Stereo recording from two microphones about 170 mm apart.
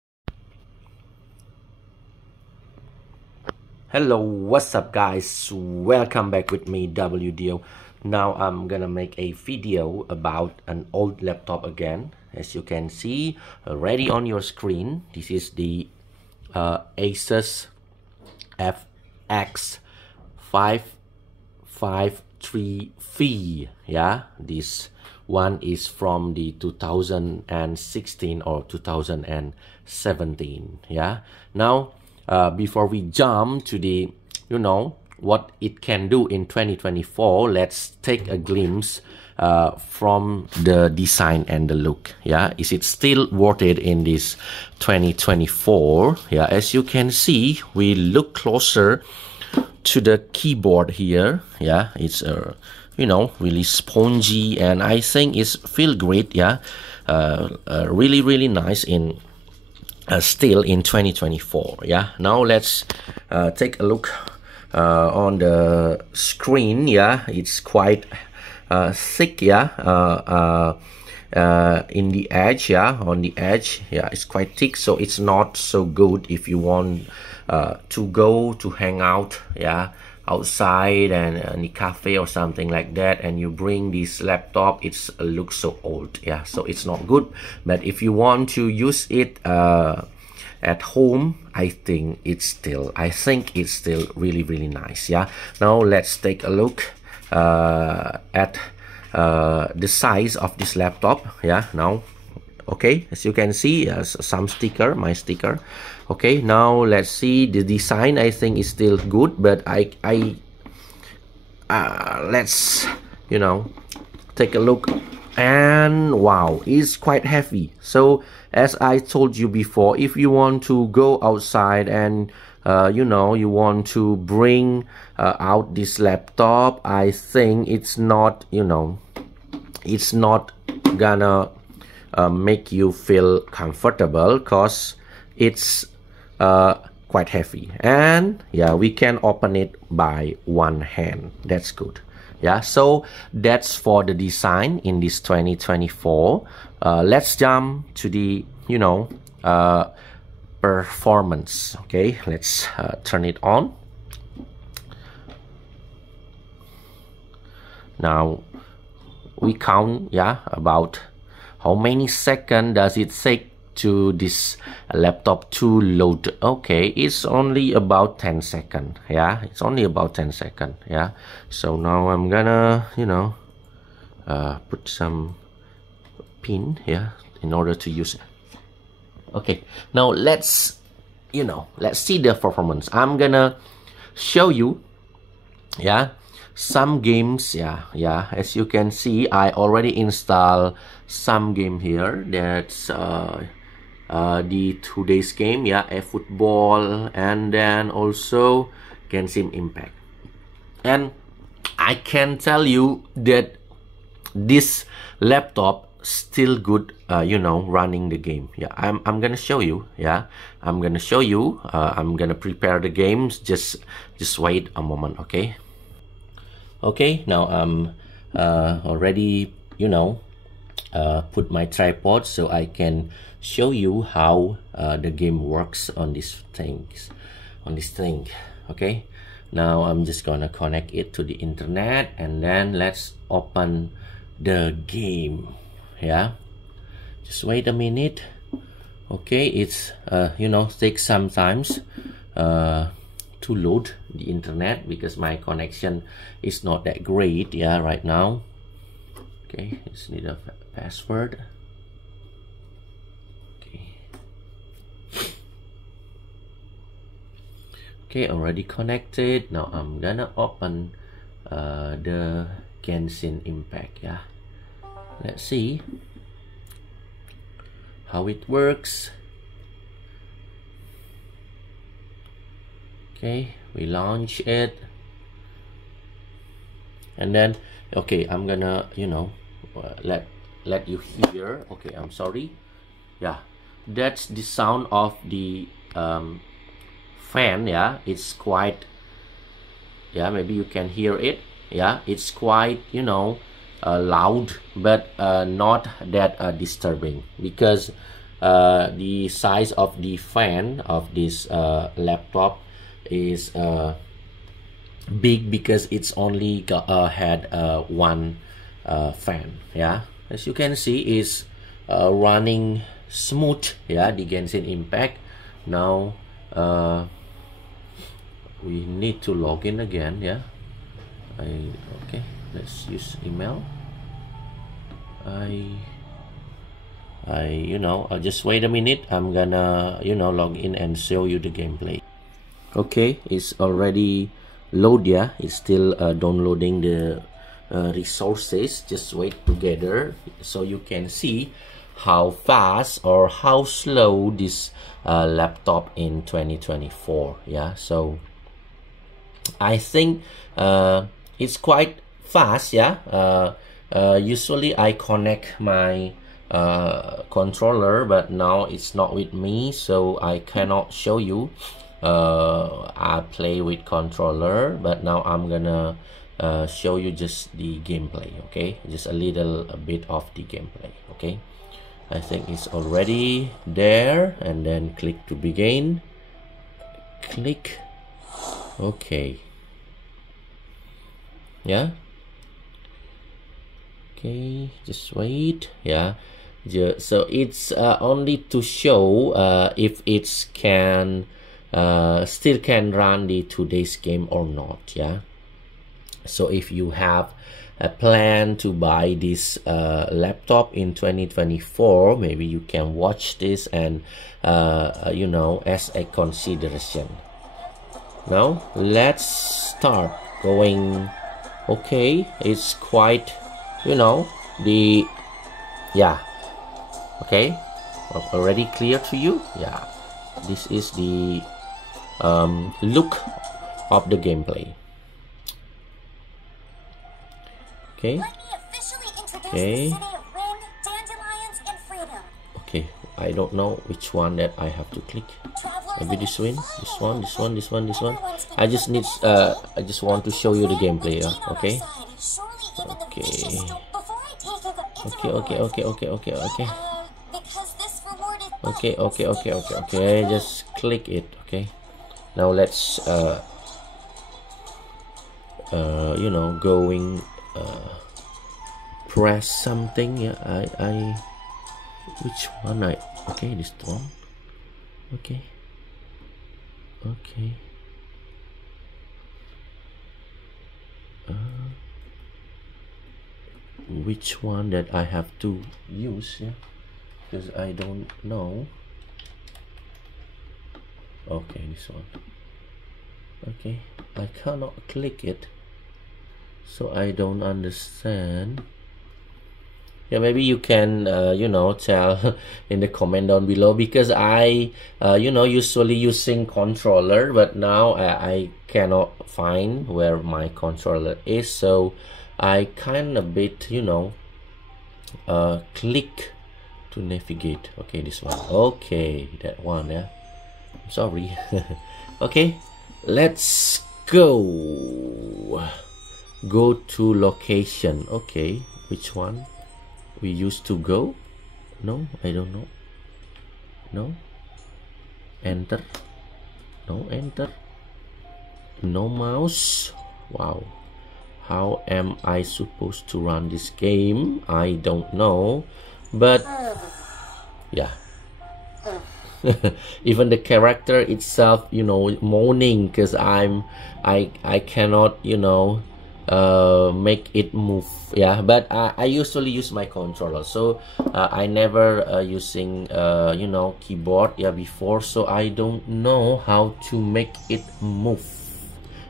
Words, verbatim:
Hello, what's up guys, welcome back with me W Dio. Now I'm gonna make a video about an old laptop again. As you can see already on your screen, this is the uh, Asus F X five fifty-three V. Yeah, this one is from the two thousand sixteen or two thousand seventeen. Yeah, now Uh, before we jump to the, you know, what it can do in twenty twenty-four, let's take a glimpse uh, from the design and the look. Yeah, is it still worth it in this twenty twenty-four? Yeah, as you can see, we look closer to the keyboard here. Yeah, it's uh, you know, really spongy, and I think it's feel great. Yeah, uh, uh, really really nice in Uh, still in twenty twenty-four. Yeah, now let's uh, take a look uh, on the screen. Yeah, it's quite uh, thick. Yeah, uh, uh, uh, in the edge. Yeah, on the edge. Yeah, it's quite thick, so it's not so good if you want uh, to go to hang out. Yeah, outside and uh, in a cafe or something like that, and you bring this laptop, it's uh, looks so old. Yeah, so it's not good. But if you want to use it uh, at home, I think it's still I think it's still really really nice. Yeah, now let's take a look uh, at uh, the size of this laptop. Yeah, now okay, as you can see, uh, some sticker, my sticker. Okay, now let's see the design. I think is still good, but I I uh, let's you know take a look, and wow, it's quite heavy. So as I told you before, if you want to go outside and uh, you know you want to bring uh, out this laptop, I think it's not you know it's not gonna uh, make you feel comfortable, cause it's Uh, quite heavy. And yeah, we can open it by one hand. That's good. Yeah, so that's for the design in this twenty twenty-four. Uh, let's jump to the you know uh, performance. Okay, let's uh, turn it on. Now we count, yeah, about how many seconds does it take to this laptop to load. Okay, it's only about ten seconds. Yeah, it's only about ten seconds. Yeah, so now I'm gonna you know uh, put some pin here in order to use it. Okay, now let's you know let's see the performance. I'm gonna show you yeah some games. Yeah, yeah, as you can see, I already installed some game here. That's uh Uh, the today's game, yeah, a football, and then also Genshin Impact. And I can tell you that this laptop still good, uh, you know, running the game. Yeah, I'm I'm gonna show you. Yeah, I'm gonna show you. Uh, I'm gonna prepare the games. Just just wait a moment, okay? Okay, now I'm uh, already, you know, uh, put my tripod so I can show you how uh, the game works on this things on this thing. Okay, now I'm just gonna connect it to the internet, and then let's open the game. Yeah, just wait a minute. Okay, it's uh, you know takes sometimes uh, to load the internet because my connection is not that great. Yeah, right now. Okay, just need a password. Okay, already connected. Now I'm gonna open uh, the Genshin Impact. Yeah, let's see how it works. Okay, we launch it, and then okay, I'm gonna you know uh, let let you hear. Okay, I'm sorry. Yeah, that's the sound of the um, fan. Yeah, it's quite, yeah, maybe you can hear it. Yeah, it's quite, you know, uh, loud, but uh, not that uh, disturbing, because uh, the size of the fan of this uh, laptop is uh, big, because it's only got, uh, had uh, one uh, fan. Yeah, as you can see, is uh, running smooth. Yeah, the Genshin Impact. Now uh, we need to log in again. Yeah, I okay, let's use email. I I you know I'll just wait a minute. I'm gonna you know log in and show you the gameplay. Okay, it's already load. Yeah, it's still uh, downloading the uh, resources. Just wait together so you can see how fast or how slow this uh, laptop in twenty twenty-four. Yeah, so I think uh, it's quite fast. Yeah, uh, uh, usually I connect my uh, controller, but now it's not with me, so I cannot show you. uh, I play with controller, but now I'm gonna uh, show you just the gameplay. Okay, just a little a bit of the gameplay. Okay, I think it's already there, and then click to begin. Click. Okay. Yeah. Okay, just wait. Yeah. So it's uh, only to show uh, if it can uh, still can run the today's game or not. Yeah. So if you have a plan to buy this uh, laptop in twenty twenty-four, maybe you can watch this and uh, you know as a consideration. Now let's start going. Okay, it's quite, you know, the yeah. Okay, already clear to you. Yeah, this is the um, look of the gameplay. Okay. Okay. Okay, I don't know which one that I have to click. Maybe this one, this one, this one, this one, this one. I just need, uh, I just want to show you the gameplay. Yeah? Okay. Okay. Okay. Okay. Okay. Okay. Okay. Okay. Okay. Okay. Okay. Okay. Okay. Just click it. Okay. Now let's, uh, uh, you know, going. Uh, press something. Yeah, I, I, which one I, okay, this one. Okay. Okay. Uh, which one that I have to use? Yeah, because I don't know. Okay, this one. Okay, I cannot click it, so I don't understand. Yeah, maybe you can, uh, you know, tell in the comment down below, because I, uh, you know, usually using controller, but now I, I cannot find where my controller is, so I kind of bit, you know, uh, click to navigate. Okay, this one. Okay, that one. Yeah, sorry. Okay, let's go. Go to location. Okay, which one we used to go? No, I don't know. No. Enter. No, enter. No mouse. Wow. How am I supposed to run this game? I don't know. But yeah. Even the character itself, you know, moaning because I'm I I cannot, you know, uh make it move. Yeah, but I, I usually use my controller, so uh, I never uh, using uh you know keyboard yeah before, so I don't know how to make it move.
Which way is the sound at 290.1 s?
5° right (ahead or behind).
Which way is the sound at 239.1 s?
60° left (ahead or behind).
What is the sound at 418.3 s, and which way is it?
Speech, 20° left (ahead or behind).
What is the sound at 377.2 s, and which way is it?
Speech, 50° left (ahead or behind).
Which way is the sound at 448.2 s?
30° left (ahead or behind).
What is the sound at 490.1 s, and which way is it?
Speech, 45° left (ahead or behind).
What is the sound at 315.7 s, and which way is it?
Speech, 90° left.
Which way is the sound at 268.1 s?
85° left.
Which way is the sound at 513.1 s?
45° left (ahead or behind).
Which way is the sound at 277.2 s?
50° left (ahead or behind).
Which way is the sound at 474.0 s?
60° left (ahead or behind).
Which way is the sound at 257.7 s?
75° left (ahead or behind).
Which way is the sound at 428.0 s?
40° left (ahead or behind).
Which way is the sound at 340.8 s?
55° left (ahead or behind).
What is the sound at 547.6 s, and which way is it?
Speech, 35° left (ahead or behind).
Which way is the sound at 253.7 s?
75° left (ahead or behind).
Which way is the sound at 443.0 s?
35° left (ahead or behind).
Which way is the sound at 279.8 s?
40° left (ahead or behind).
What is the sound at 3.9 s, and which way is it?
Speech, 10° left (ahead or behind).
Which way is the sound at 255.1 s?
60° left (ahead or behind).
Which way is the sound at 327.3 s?
45° left (ahead or behind).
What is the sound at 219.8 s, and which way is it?
Speech, 45° left (ahead or behind).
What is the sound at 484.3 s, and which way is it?
Speech, 50° left (ahead or behind).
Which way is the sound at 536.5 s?
30° left (ahead or behind).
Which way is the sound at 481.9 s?
50° left (ahead or behind).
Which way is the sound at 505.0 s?
40° left (ahead or behind).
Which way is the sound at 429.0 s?
15° right (ahead or behind).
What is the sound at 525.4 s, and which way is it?
Speech, 55° left (ahead or behind).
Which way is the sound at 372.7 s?
35° left (ahead or behind).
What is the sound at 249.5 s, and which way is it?
Speech, 85° left.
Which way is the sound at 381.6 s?
40° left (ahead or behind).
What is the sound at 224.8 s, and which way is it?
Speech, 65° left (ahead or behind).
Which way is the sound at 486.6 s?
60° left (ahead or behind).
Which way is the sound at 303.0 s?
45° left (ahead or behind).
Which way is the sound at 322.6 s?
90° left.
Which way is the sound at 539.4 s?
40° left (ahead or behind).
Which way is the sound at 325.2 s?
85° left.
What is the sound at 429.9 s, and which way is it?
Music, 15° right (ahead or behind).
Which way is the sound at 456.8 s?
35° left (ahead or behind).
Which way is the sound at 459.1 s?
55° left (ahead or behind).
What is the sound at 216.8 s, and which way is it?
Speech, 40° left (ahead or behind).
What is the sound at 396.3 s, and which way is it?
Speech, 60° left (ahead or behind).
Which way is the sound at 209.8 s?
5° left (ahead or behind).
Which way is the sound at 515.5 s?
50° left (ahead or behind).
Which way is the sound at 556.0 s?
70° left (ahead or behind).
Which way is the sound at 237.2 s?
55° left (ahead or behind).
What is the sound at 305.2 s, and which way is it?
Speech, 60° left (ahead or behind).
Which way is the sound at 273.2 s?
85° left.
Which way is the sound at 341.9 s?
40° left (ahead or behind).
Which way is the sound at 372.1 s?
40° left (ahead or behind).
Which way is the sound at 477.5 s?
50° left (ahead or behind).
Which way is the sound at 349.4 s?
40° left (ahead or behind).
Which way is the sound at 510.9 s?
35° left (ahead or behind).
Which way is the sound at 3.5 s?
5° right (ahead or behind).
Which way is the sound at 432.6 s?
45° left (ahead or behind).